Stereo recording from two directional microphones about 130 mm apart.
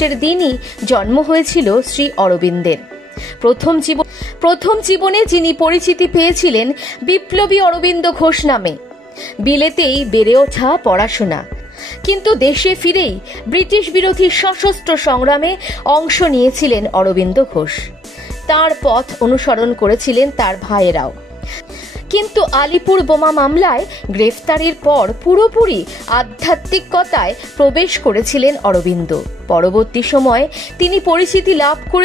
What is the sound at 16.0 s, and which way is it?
A woman's voice, 30° left (ahead or behind).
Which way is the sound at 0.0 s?
25° left (ahead or behind).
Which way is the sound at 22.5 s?
30° left (ahead or behind).